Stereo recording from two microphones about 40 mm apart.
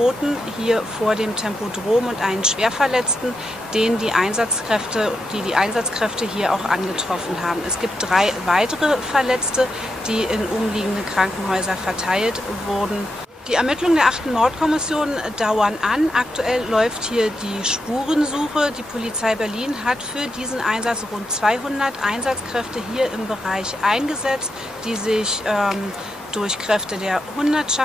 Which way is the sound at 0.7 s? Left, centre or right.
Centre.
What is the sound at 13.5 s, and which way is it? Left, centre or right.
Speech, centre.